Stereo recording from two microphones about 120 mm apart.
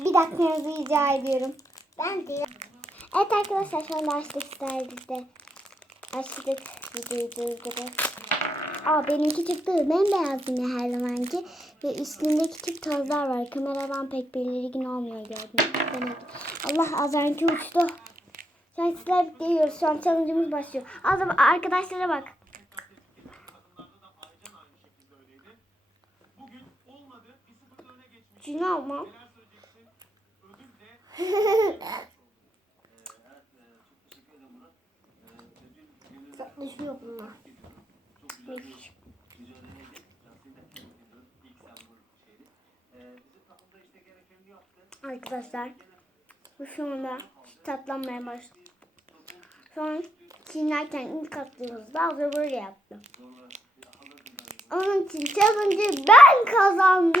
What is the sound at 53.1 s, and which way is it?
Speech, 75° right (ahead or behind).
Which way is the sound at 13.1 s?
15° left (ahead or behind).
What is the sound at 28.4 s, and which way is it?
Speech, 5° left (ahead or behind).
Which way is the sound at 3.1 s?
10° left (ahead or behind).